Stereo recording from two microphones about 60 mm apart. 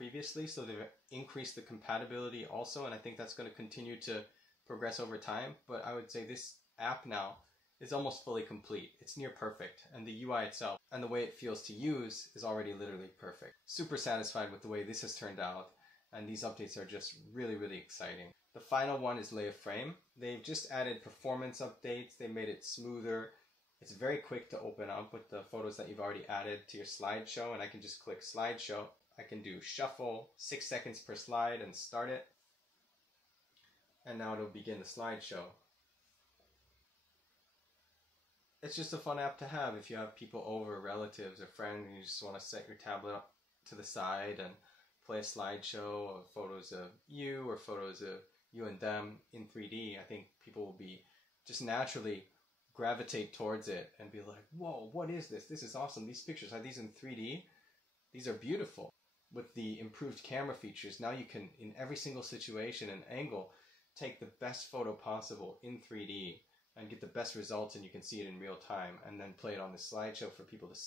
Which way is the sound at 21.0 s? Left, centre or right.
Centre.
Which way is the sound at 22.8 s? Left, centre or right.
Left.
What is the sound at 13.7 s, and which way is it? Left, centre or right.
Speech, centre.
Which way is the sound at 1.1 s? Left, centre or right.
Centre.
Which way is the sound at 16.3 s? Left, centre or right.
Centre.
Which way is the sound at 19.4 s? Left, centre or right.
Centre.